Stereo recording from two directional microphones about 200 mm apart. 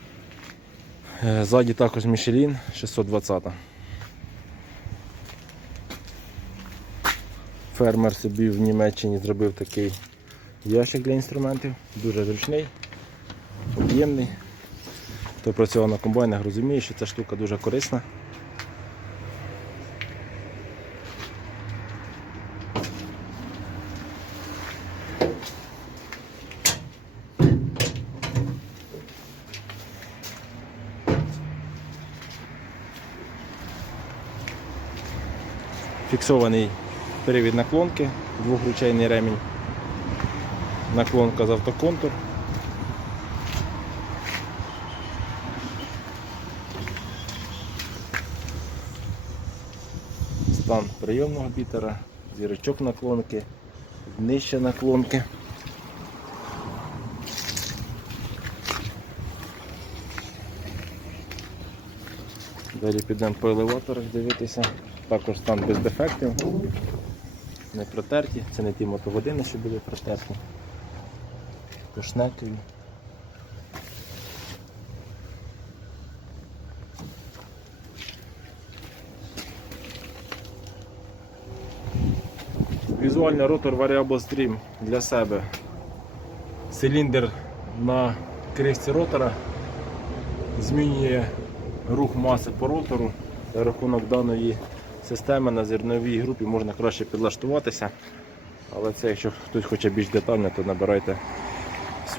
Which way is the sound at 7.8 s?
10° right (ahead or behind).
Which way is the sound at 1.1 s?
5° right (ahead or behind).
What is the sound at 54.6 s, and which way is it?
Speech, 10° right (ahead or behind).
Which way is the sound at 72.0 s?
20° left (ahead or behind).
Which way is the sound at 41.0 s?
Centre (ahead or behind).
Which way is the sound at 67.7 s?
Centre (ahead or behind).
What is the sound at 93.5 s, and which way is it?
Speech, 5° right (ahead or behind).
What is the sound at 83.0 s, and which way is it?
Speech, 15° right (ahead or behind).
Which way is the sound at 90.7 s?
Centre (ahead or behind).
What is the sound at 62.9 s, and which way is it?
Speech, centre (ahead or behind).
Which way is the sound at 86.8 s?
Centre (ahead or behind).